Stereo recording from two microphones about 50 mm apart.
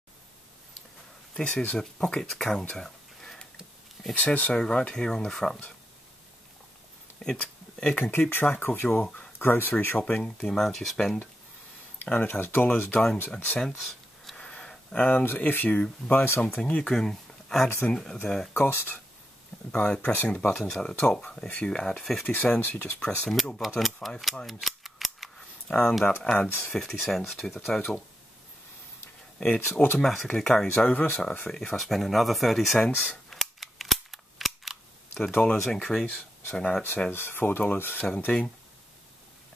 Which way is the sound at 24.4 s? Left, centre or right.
Centre.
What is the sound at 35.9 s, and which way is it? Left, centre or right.
Speech, centre.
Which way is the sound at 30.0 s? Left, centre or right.
Centre.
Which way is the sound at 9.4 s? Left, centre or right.
Left.